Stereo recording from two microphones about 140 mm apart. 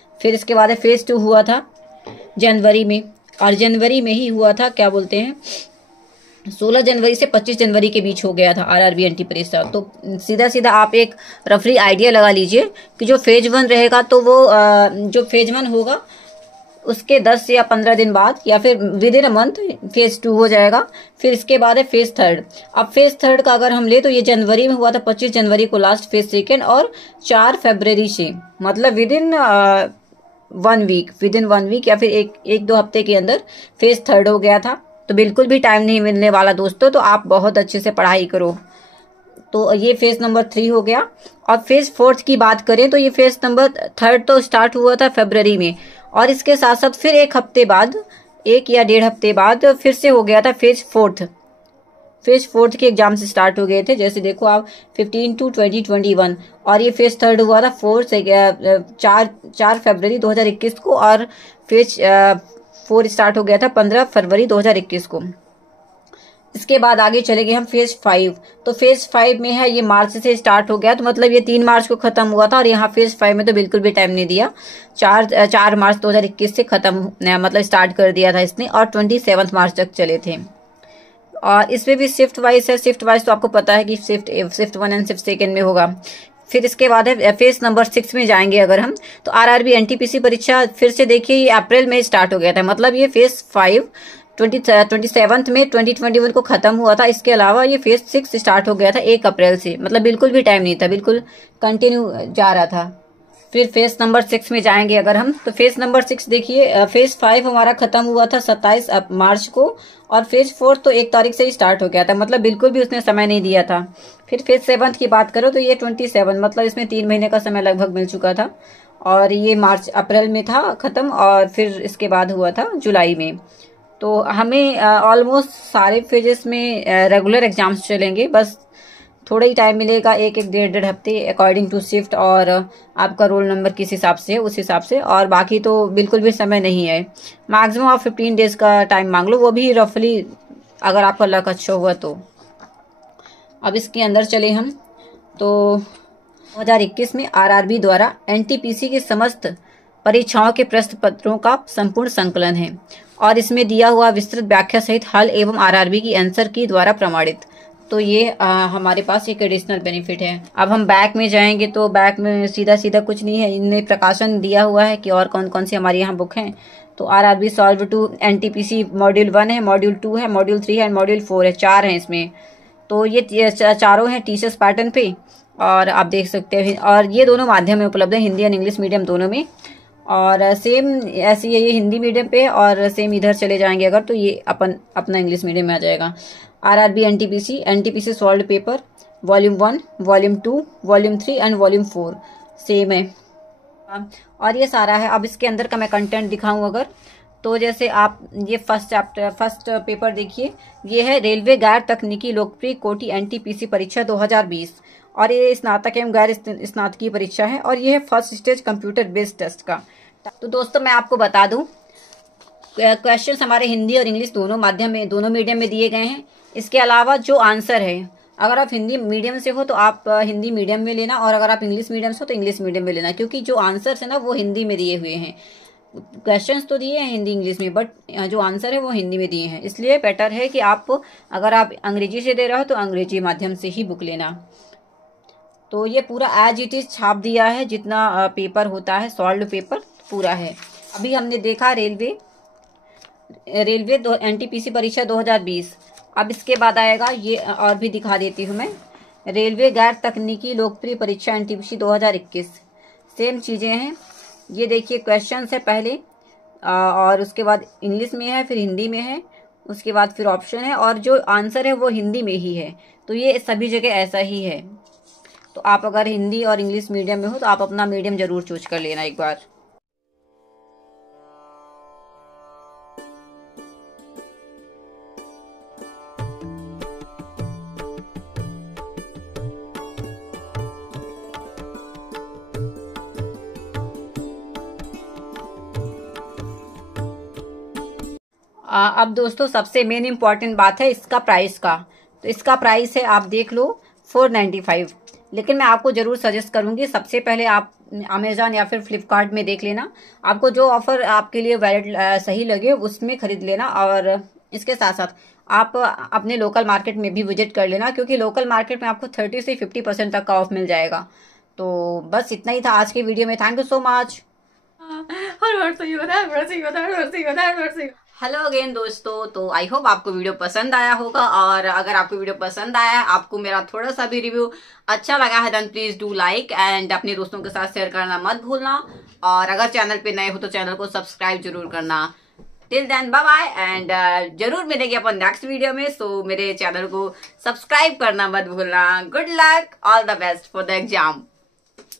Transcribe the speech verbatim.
फिर इसके बाद फेज टू हुआ था जनवरी में, और जनवरी में ही हुआ था क्या बोलते हैं सोलह जनवरी से पच्चीस जनवरी के बीच हो गया था आरआरबी एनटी परीक्षा। तो सीधा सीधा आप एक रफली आइडिया लगा लीजिए कि जो फेज वन रहेगा तो वो जो फेज वन होगा उसके दस या पंद्रह दिन बाद या फिर with in a month phase two हो जाएगा। फिर इसके बाद है फेज थर्ड। अब फेज थर्ड का अगर हम ले तो ये जनवरी में हुआ था पच्चीस जनवरी को लास्ट फेज सेकेंड, और चार फरवरी से मतलब with in one week with in one week या फिर एक एक दो हफ्ते के अंदर फेज थर्ड हो गया था। तो बिल्कुल भी टाइम नहीं मिलने वाला दोस्तों, तो आप बहुत अच्छे से पढ़ाई करो। तो ये फेज नंबर थ्री हो गया। और फेज फोर्थ की बात करें तो ये फेज नंबर थर्ड तो स्टार्ट हुआ था फरवरी में, और इसके साथ साथ फिर एक हफ्ते बाद एक या डेढ़ हफ्ते बाद फिर से हो गया था फेज फोर्थ। फेज फोर्थ के एग्जाम से स्टार्ट हो गए थे, जैसे देखो आप fifteen to twenty twenty one, और ये फेज थर्ड हुआ था फोर से चार चार फरवरी दो हजार इक्कीस को, और फेज फोर स्टार्ट हो गया था पंद्रह फरवरी दो हजार इक्कीस को। इसके बाद आगे चले गए हम फेज फाइव। तो फेज फाइव में है ये मार्च से स्टार्ट हो गया, तो मतलब ये तीन मार्च को खत्म हुआ था, और यहाँ फेज फाइव में तो बिल्कुल भी टाइम नहीं दिया, चार चार मार्च दो हजार इक्कीस से खत्म मतलब स्टार्ट कर दिया था इसने, और ट्वेंटी सेवन्थ मार्च तक चले थे। और इसमें भी शिफ्ट वाइज है। शिफ्ट वाइज तो आपको पता है कि shift shift one and shift second में होगा। फिर इसके बाद है फेज नंबर सिक्स में जाएंगे अगर हम, तो आरआरबी एनटीपीसी परीक्षा फिर से देखिए ये अप्रैल में स्टार्ट हो गया था, मतलब ये phase five twenty twenty seventh में ट्वेंटी ट्वेंटी वन को खत्म हुआ था। इसके अलावा ये फेज सिक्स स्टार्ट हो गया था एक अप्रैल से, मतलब बिल्कुल भी टाइम नहीं था, बिल्कुल कंटिन्यू जा रहा था। फिर फेज नंबर सिक्स में जाएंगे अगर हम, तो फेज नंबर सिक्स देखिए फेज फाइव हमारा खत्म हुआ था सत्ताईस मार्च को, और फेज फोर तो एक तारीख से ही स्टार्ट हो गया था, मतलब बिल्कुल भी उसने समय नहीं दिया था। फिर फेज सेवंथ की बात करो तो ये ट्वेंटी सेवन मतलब इसमें तीन महीने का समय लगभग मिल चुका था, और ये मार्च अप्रैल में था खत्म, और फिर इसके बाद हुआ था जुलाई में। तो हमें ऑलमोस्ट सारे फेजेस में रेगुलर एग्जाम्स चलेंगे, बस थोड़ा ही टाइम मिलेगा, एक एक डेढ़ डेढ़ हफ्ते अकॉर्डिंग टू शिफ्ट और आपका रोल नंबर किस हिसाब से है उस हिसाब से, और बाकी तो बिल्कुल भी समय नहीं है। मैक्सिमम आप फिफ्टीन डेज का टाइम मांग लो, वो भी रफली अगर आपका लक अच्छा हुआ तो। अब इसके अंदर चले हम, तो दो हजार इक्कीस में आरआरबी द्वारा एनटीपीसी के समस्त परीक्षाओं के प्रश्न पत्रों का संपूर्ण संकलन है, और इसमें दिया हुआ विस्तृत व्याख्या सहित हल एवं आरआरबी की आंसर की द्वारा प्रमाणित। तो ये आ, हमारे पास एक एडिशनल बेनिफिट है। अब हम बैक में जाएंगे, तो बैक में सीधा सीधा कुछ नहीं है, इनमें प्रकाशन दिया हुआ है कि और कौन कौन सी हमारी यहाँ बुक हैं। तो RRB solve to NTPC module one है, मॉड्यूल टू है, मॉड्यूल थ्री है, मॉड्यूल फोर है, चार है इसमें। तो ये चारों हैं टीचर्स पैटर्न पे, और आप देख सकते हैं, और ये दोनों माध्यम में उपलब्ध है, हिंदी और इंग्लिश मीडियम दोनों में। और सेम ऐसे ये हिंदी मीडियम पे, और सेम इधर चले जाएंगे अगर तो ये अपन अपना इंग्लिश मीडियम में आ जाएगा। RRB NTPC, NTPC solved paper volume one, volume two, volume three and volume four same है। और ये सारा है। अब इसके अंदर का मैं कंटेंट दिखाऊं अगर तो जैसे आप ये फर्स्ट चैप्टर फर्स्ट पेपर देखिए, ये है रेलवे गैर तकनीकी लोकप्रिय कोटि एनटीपीसी परीक्षा दो हज़ार बीस, और ये स्नातक एवं गैर स्नातकीय परीक्षा है, और ये है first stage computer based test का। तो दोस्तों मैं आपको बता दूं, क्वेश्चंस हमारे हिंदी और इंग्लिश दोनों माध्यम में दोनों मीडियम में दिए गए हैं। इसके अलावा जो आंसर है, अगर आप हिंदी मीडियम से हो तो आप हिंदी मीडियम में लेना, और अगर आप इंग्लिश मीडियम से हो तो इंग्लिश मीडियम में लेना, क्योंकि जो आंसर्स है ना वो हिंदी में दिए हुए हैं। क्वेश्चंस तो दिए हैं हिंदी इंग्लिश में, बट जो आंसर है वो हिंदी में दिए हैं। इसलिए बेटर है कि आप अगर आप अंग्रेजी से दे रहे हो तो अंग्रेजी माध्यम से ही बुक लेना। तो ये पूरा एज इट इज छाप दिया है, जितना पेपर होता है सॉल्व्ड पेपर पूरा है। अभी हमने देखा रेलवे रेलवे दो एनटीपीसी परीक्षा दो हज़ार बीस। अब इसके बाद आएगा ये, और भी दिखा देती हूँ मैं, रेलवे गैर तकनीकी लोकप्रिय परीक्षा एनटीपीसी दो हज़ार इक्कीस। सेम चीजें हैं। ये देखिए क्वेश्चंस है पहले, और उसके बाद इंग्लिश में है, फिर हिंदी में है, उसके बाद फिर ऑप्शन है, और जो आंसर है वो हिंदी में ही है। तो ये सभी जगह ऐसा ही है। तो आप अगर हिंदी और इंग्लिश मीडियम में हो तो आप अपना मीडियम जरूर चूज कर लेना एक बार। अब दोस्तों सबसे मेन इम्पॉर्टेंट बात है इसका प्राइस का। तो इसका प्राइस है, आप देख लो, फोर नाइन्टी फाइव। लेकिन मैं आपको जरूर सजेस्ट करूंगी, सबसे पहले आप अमेजॉन या फिर फ्लिपकार्ट में देख लेना, आपको जो ऑफर आपके लिए वैलिड सही लगे उसमें खरीद लेना। और इसके साथ साथ आप अपने लोकल मार्केट में भी विजिट कर लेना, क्योंकि लोकल मार्केट में आपको थर्टी से फिफ्टी परसेंट तक का ऑफ मिल जाएगा। तो बस इतना ही था आज की वीडियो में। Thank you so much. Hello again दोस्तों, तो आई होप आपको वीडियो पसंद आया होगा, और अगर आपको वीडियो पसंद आया है, आपको मेरा थोड़ा सा भी रिव्यू अच्छा लगा है, then please do like and अपने दोस्तों के साथ शेयर करना मत भूलना। और अगर चैनल पे नए हो तो चैनल को सब्सक्राइब जरूर करना। Till then bye bye, and जरूर मिलेंगे अपन नेक्स्ट वीडियो में। सो मेरे चैनल को सब्सक्राइब करना मत भूलना। Good luck, all the best for the exam.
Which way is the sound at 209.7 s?
10° right (ahead or behind).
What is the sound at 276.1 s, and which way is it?
Music, centre (ahead or behind).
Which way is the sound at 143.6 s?
40° left (ahead or behind).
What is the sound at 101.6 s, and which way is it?
A woman's voice, 30° right (ahead or behind).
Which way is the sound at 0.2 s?
30° left (ahead or behind).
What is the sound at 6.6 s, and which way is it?
Speech, 50° left (ahead or behind).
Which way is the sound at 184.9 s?
20° left (ahead or behind).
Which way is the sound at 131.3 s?
20° left (ahead or behind).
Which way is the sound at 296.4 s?
10° left (ahead or behind).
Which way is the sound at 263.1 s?
5° right (ahead or behind).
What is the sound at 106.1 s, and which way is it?
Speech, 30° left (ahead or behind).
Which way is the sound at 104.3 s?
5° right (ahead or behind).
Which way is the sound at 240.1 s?
15° left (ahead or behind).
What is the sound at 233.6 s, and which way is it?
A woman's voice, 45° left (ahead or behind).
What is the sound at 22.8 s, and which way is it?
A woman's voice, 35° left (ahead or behind).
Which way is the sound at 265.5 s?
10° left (ahead or behind).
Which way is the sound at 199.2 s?
15° right (ahead or behind).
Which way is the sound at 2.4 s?
50° left (ahead or behind).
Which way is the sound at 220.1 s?
20° left (ahead or behind).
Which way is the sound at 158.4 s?
30° left (ahead or behind).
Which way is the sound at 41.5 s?
15° right (ahead or behind).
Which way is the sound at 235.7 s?
35° left (ahead or behind).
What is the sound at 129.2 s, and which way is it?
Speech, 20° right (ahead or behind).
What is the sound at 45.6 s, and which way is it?
Speech, 10° right (ahead or behind).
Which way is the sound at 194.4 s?
20° left (ahead or behind).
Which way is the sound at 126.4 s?
5° right (ahead or behind).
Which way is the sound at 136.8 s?
5° right (ahead or behind).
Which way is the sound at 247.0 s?
25° left (ahead or behind).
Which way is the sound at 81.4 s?
10° left (ahead or behind).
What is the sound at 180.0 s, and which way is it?
Speech, 35° left (ahead or behind).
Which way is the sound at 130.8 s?
Centre (ahead or behind).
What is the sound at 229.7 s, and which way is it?
Speech, 10° left (ahead or behind).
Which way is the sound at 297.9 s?
20° right (ahead or behind).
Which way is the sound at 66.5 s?
25° left (ahead or behind).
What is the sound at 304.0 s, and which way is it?
A woman's voice, 20° left (ahead or behind).